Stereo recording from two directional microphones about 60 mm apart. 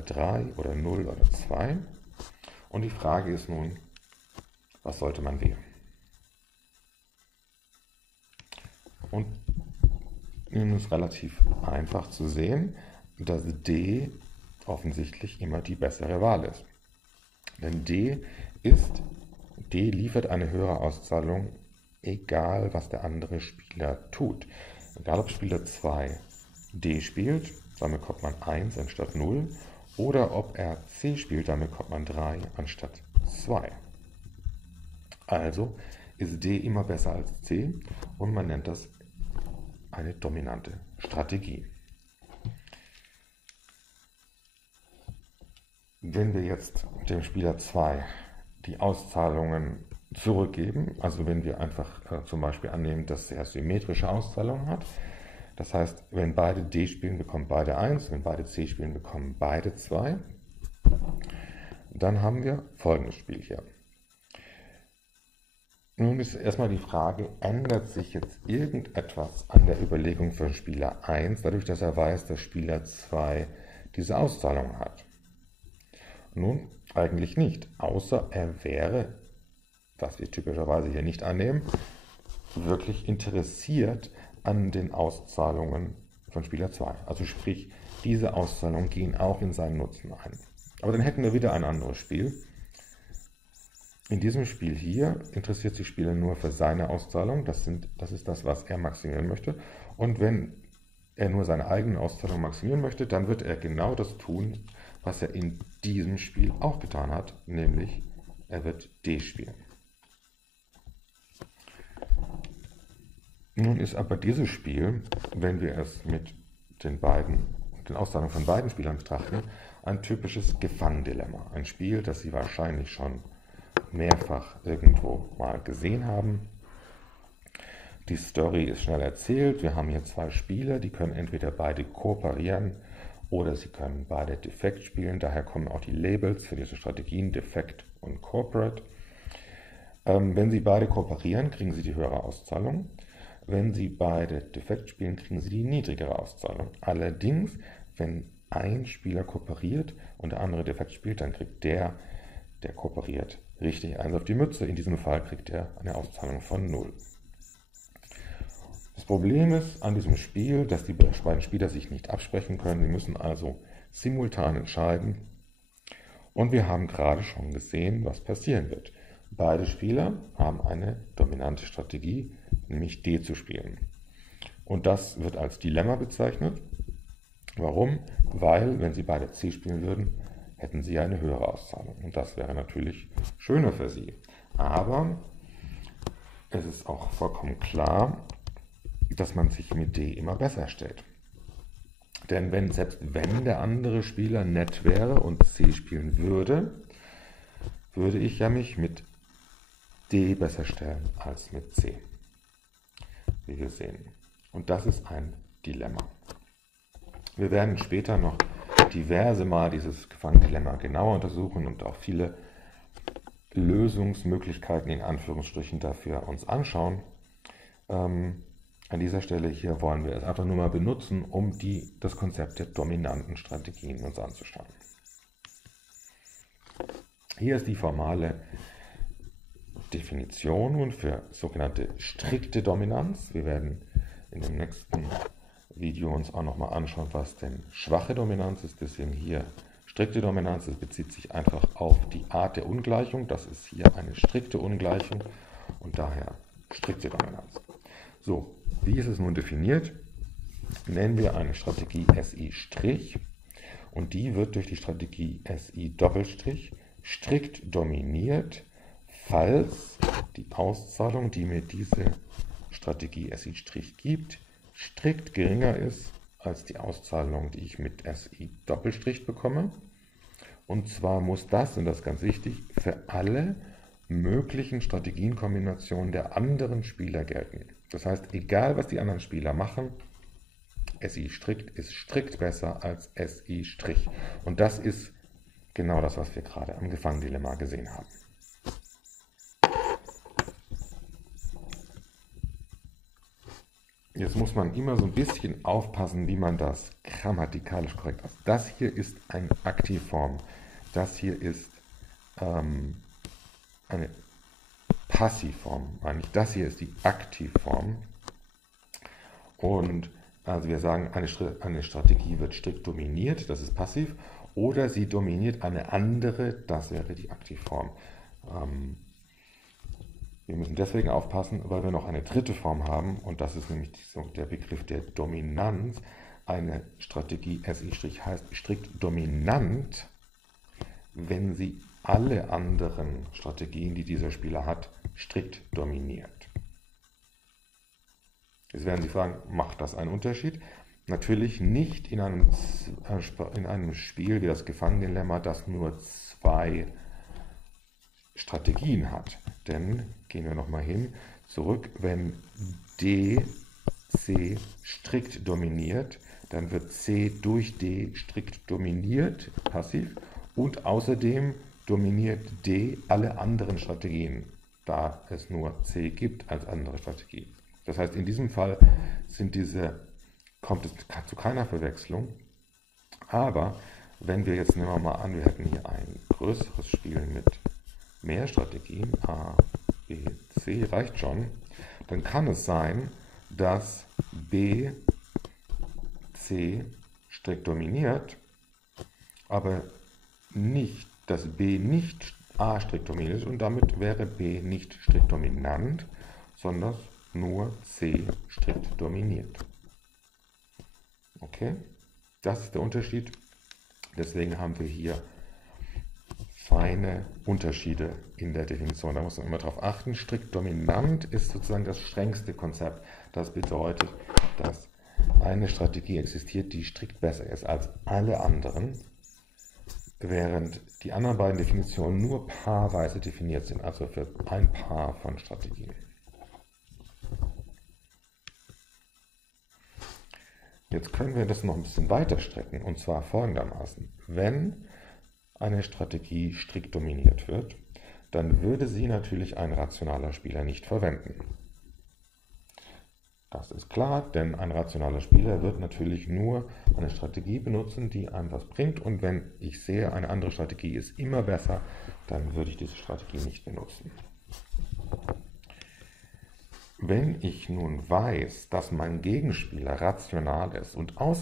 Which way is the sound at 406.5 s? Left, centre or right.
Right.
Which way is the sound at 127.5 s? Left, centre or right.
Right.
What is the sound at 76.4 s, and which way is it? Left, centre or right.
Speech, right.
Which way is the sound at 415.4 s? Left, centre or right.
Right.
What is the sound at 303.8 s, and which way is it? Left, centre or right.
Speech, centre.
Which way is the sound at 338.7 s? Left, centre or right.
Right.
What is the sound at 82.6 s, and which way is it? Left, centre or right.
Speech, right.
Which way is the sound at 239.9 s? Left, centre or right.
Centre.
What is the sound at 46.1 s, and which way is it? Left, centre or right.
Speech, right.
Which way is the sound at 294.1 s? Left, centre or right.
Right.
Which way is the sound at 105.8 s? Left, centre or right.
Right.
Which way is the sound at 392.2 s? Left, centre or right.
Centre.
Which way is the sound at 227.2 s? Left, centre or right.
Right.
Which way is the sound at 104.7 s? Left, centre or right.
Right.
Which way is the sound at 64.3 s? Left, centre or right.
Right.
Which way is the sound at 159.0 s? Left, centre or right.
Right.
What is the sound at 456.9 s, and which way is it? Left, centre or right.
Speech, right.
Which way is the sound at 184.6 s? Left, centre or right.
Right.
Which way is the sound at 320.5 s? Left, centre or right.
Right.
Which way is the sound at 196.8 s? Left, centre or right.
Right.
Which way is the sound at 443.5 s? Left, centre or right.
Right.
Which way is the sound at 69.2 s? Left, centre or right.
Right.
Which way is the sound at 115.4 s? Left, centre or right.
Right.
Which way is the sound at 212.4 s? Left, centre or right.
Centre.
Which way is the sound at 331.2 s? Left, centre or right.
Right.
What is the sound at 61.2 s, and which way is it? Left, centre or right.
Speech, right.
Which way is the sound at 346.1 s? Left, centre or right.
Right.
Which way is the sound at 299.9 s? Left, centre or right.
Right.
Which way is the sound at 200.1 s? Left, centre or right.
Right.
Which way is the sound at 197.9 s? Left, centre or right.
Right.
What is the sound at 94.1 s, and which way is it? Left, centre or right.
Speech, right.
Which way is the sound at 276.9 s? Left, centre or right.
Right.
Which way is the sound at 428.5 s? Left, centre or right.
Centre.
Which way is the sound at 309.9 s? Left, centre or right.
Right.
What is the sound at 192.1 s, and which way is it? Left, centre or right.
Speech, right.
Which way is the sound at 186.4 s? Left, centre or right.
Right.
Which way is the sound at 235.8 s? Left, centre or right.
Centre.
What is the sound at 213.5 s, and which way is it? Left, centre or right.
Speech, right.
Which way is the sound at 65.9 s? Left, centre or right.
Right.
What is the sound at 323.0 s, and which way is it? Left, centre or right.
Speech, right.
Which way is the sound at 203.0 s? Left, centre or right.
Right.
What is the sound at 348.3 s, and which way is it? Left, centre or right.
Speech, right.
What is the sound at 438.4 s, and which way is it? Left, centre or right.
Speech, right.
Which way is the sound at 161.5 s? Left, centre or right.
Right.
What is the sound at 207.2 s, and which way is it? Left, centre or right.
Boiling, right.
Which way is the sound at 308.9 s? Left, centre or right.
Right.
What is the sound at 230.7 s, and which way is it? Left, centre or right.
Speech, right.